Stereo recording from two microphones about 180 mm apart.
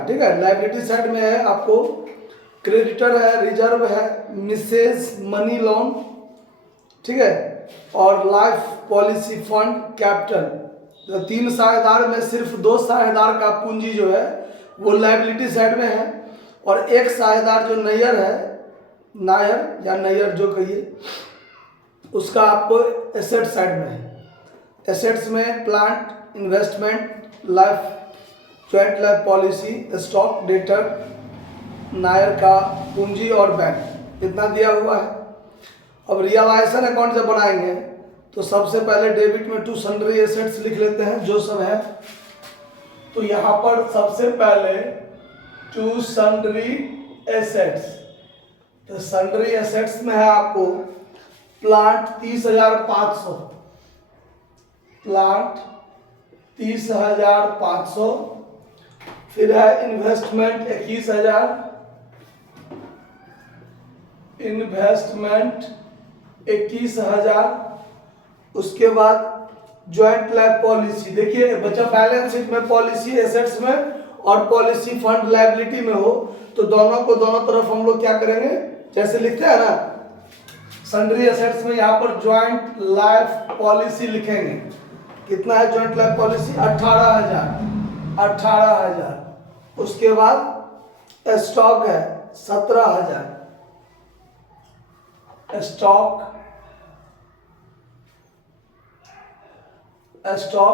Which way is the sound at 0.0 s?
25° right (ahead or behind).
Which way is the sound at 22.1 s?
30° right (ahead or behind).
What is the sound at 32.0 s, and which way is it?
A man's voice, 25° right (ahead or behind).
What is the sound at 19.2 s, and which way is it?
A man's voice, 25° right (ahead or behind).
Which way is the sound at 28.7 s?
25° right (ahead or behind).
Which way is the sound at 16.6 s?
25° right (ahead or behind).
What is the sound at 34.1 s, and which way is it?
A man's voice, 25° right (ahead or behind).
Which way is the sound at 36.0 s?
25° right (ahead or behind).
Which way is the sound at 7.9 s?
25° right (ahead or behind).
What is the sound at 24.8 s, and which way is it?
A man's voice, 25° right (ahead or behind).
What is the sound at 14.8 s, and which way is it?
A man's voice, 25° right (ahead or behind).